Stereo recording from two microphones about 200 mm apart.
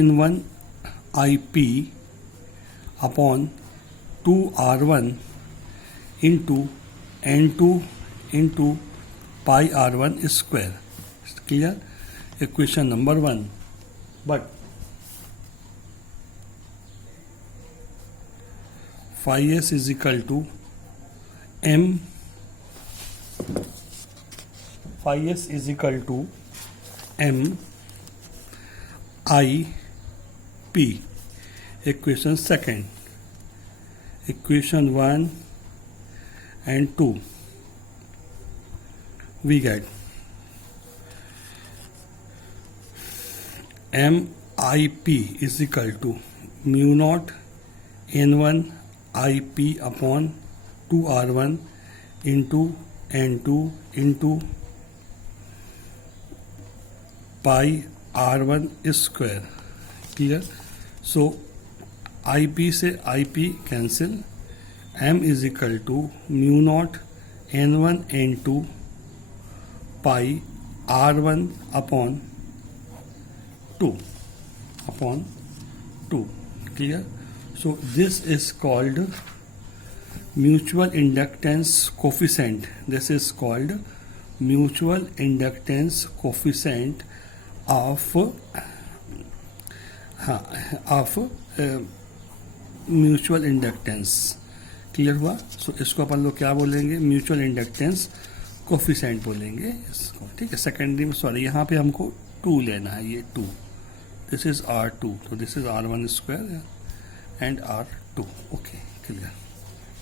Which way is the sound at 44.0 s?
55° left (ahead or behind).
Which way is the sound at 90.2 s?
55° left (ahead or behind).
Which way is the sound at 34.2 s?
55° left (ahead or behind).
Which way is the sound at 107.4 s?
55° left (ahead or behind).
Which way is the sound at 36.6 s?
55° left (ahead or behind).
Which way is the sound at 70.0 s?
55° left (ahead or behind).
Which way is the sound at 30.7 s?
55° left (ahead or behind).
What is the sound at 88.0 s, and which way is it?
Speech, 55° left (ahead or behind).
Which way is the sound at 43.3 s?
55° left (ahead or behind).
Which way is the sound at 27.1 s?
55° left (ahead or behind).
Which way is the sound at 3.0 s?
55° left (ahead or behind).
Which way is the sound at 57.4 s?
55° left (ahead or behind).